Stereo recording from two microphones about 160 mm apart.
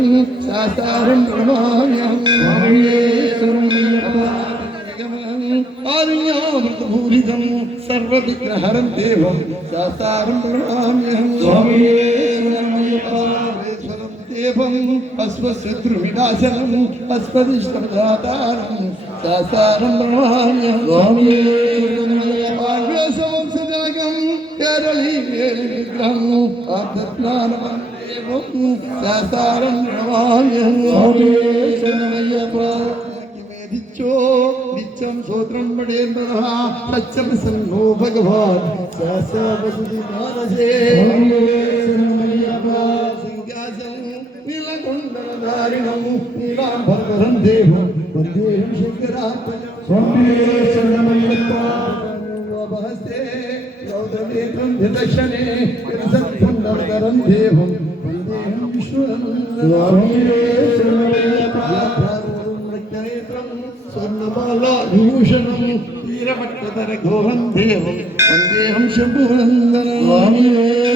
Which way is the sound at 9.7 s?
40° right (ahead or behind).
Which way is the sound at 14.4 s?
45° right (ahead or behind).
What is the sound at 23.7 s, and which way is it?
Speech, 25° right (ahead or behind).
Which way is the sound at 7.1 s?
35° right (ahead or behind).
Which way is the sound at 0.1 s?
30° right (ahead or behind).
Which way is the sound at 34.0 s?
50° right (ahead or behind).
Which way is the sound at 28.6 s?
35° right (ahead or behind).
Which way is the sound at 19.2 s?
40° right (ahead or behind).